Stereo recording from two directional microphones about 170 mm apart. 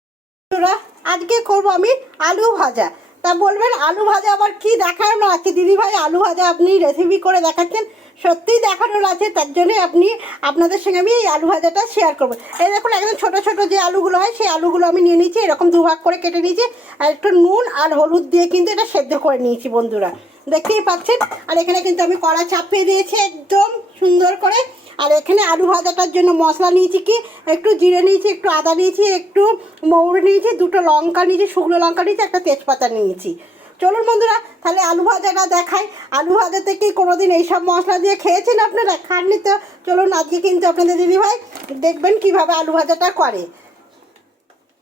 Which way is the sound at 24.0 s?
25° right (ahead or behind).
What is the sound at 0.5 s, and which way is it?
A child's voice, 10° right (ahead or behind).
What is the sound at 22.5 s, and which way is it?
A child's voice, 25° right (ahead or behind).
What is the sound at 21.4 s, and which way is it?
A woman's voice, 15° right (ahead or behind).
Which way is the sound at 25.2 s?
10° right (ahead or behind).